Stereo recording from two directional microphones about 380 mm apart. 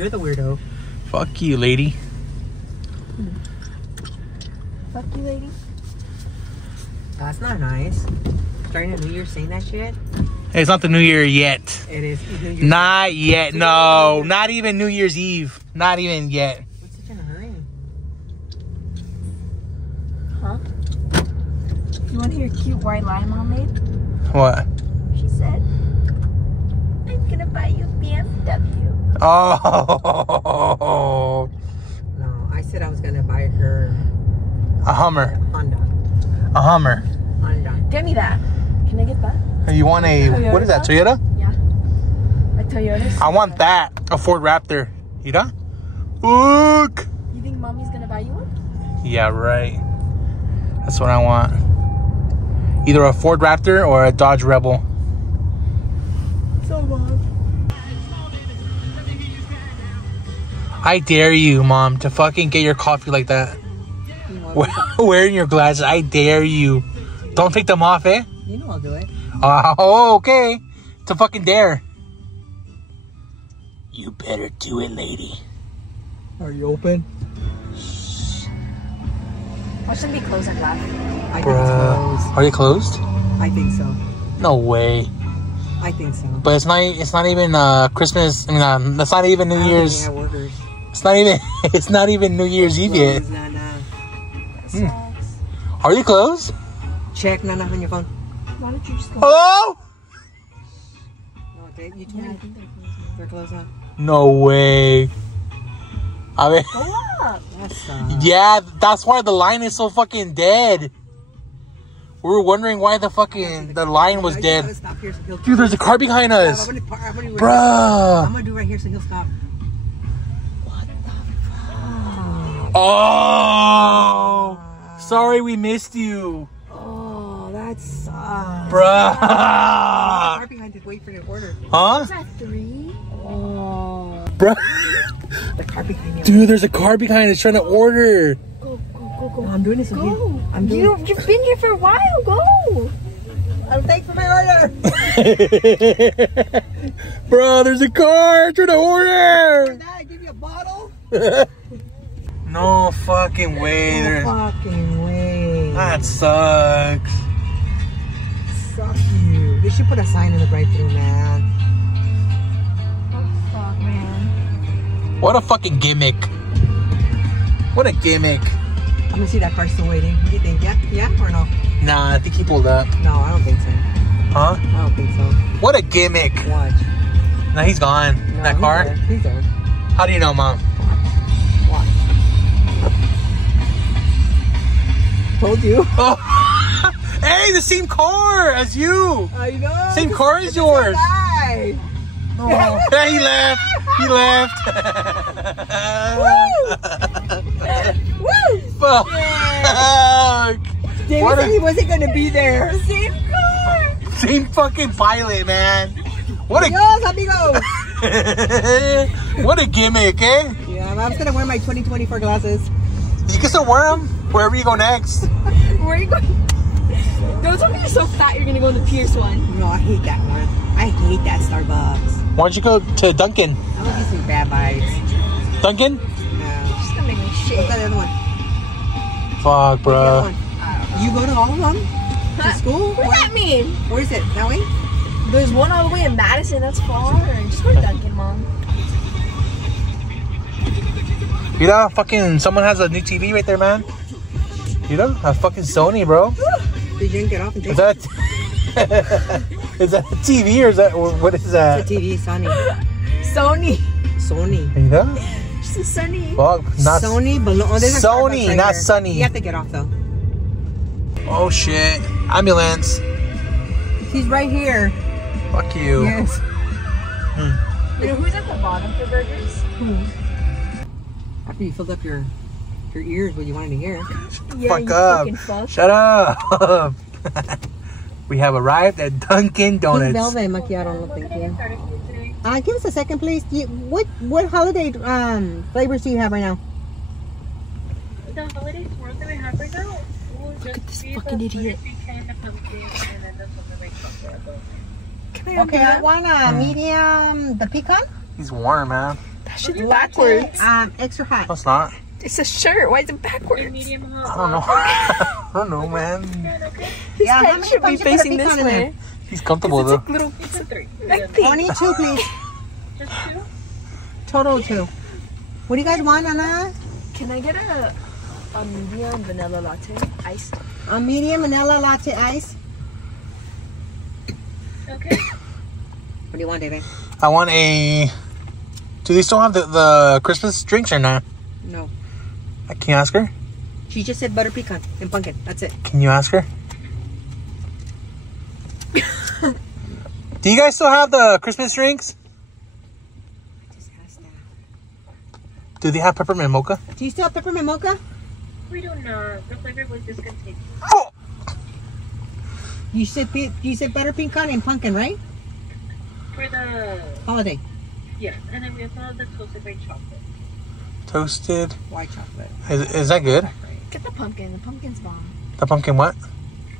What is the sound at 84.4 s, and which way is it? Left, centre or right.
Speech, centre.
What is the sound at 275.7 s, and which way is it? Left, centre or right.
Speech, centre.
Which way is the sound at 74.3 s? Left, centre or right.
Centre.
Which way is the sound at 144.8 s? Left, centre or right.
Centre.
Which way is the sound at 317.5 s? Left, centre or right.
Left.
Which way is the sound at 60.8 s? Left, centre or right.
Centre.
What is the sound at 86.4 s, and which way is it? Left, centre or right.
Speech, centre.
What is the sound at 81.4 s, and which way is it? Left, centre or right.
Speech, centre.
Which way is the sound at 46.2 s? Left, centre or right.
Centre.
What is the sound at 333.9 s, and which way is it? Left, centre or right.
Speech, left.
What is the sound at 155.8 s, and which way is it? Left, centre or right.
Speech, centre.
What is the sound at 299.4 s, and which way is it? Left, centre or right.
A woman's voice, centre.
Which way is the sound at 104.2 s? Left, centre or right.
Centre.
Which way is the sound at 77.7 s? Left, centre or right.
Left.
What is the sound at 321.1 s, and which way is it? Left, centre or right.
Speech, centre.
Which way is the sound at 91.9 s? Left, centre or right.
Centre.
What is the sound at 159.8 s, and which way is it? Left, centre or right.
Speech, left.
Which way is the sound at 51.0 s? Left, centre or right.
Centre.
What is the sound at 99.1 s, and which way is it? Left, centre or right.
A man's voice, centre.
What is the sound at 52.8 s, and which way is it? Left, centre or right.
Speech, centre.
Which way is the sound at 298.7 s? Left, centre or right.
Centre.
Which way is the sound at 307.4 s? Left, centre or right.
Left.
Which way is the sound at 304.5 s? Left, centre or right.
Centre.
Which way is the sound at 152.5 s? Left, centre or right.
Centre.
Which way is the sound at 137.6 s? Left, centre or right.
Centre.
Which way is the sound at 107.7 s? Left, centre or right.
Centre.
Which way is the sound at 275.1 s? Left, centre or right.
Centre.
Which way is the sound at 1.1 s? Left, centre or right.
Centre.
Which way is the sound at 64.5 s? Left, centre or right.
Centre.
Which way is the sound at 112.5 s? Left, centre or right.
Centre.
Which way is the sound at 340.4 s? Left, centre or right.
Centre.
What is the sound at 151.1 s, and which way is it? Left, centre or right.
Speech, centre.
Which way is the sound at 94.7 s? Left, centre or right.
Centre.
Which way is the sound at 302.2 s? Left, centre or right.
Left.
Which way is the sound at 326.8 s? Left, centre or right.
Centre.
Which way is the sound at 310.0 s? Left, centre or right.
Left.